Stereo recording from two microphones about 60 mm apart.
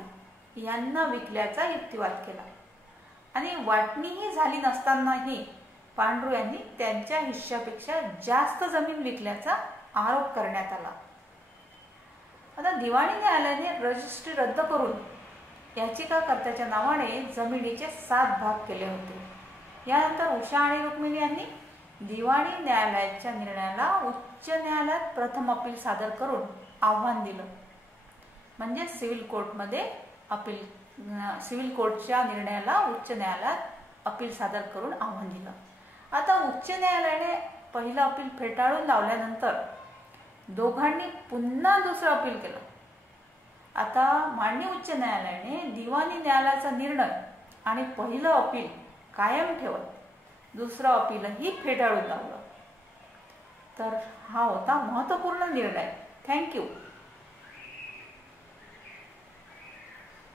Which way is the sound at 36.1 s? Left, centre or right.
Right.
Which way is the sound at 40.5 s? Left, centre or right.
Right.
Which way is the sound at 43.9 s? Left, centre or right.
Right.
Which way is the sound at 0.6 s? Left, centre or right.
Right.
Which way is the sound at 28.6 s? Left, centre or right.
Right.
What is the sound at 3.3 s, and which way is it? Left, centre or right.
A woman's voice, right.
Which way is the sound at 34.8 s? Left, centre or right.
Centre.